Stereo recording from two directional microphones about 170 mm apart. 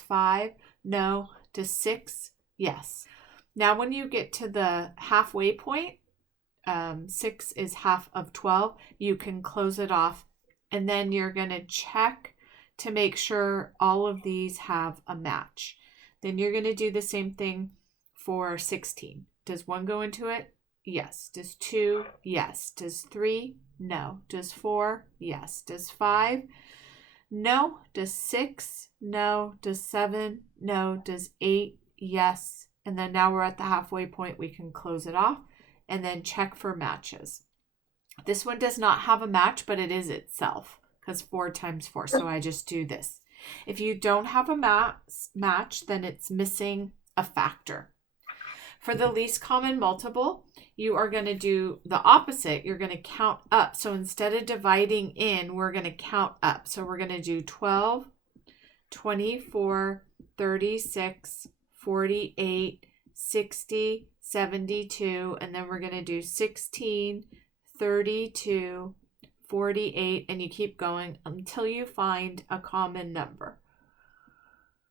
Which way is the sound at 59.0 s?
20° right (ahead or behind).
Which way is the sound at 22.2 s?
15° right (ahead or behind).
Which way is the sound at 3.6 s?
20° right (ahead or behind).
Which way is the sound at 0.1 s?
20° right (ahead or behind).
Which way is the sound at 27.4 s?
15° right (ahead or behind).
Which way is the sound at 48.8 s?
20° right (ahead or behind).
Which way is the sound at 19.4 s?
15° right (ahead or behind).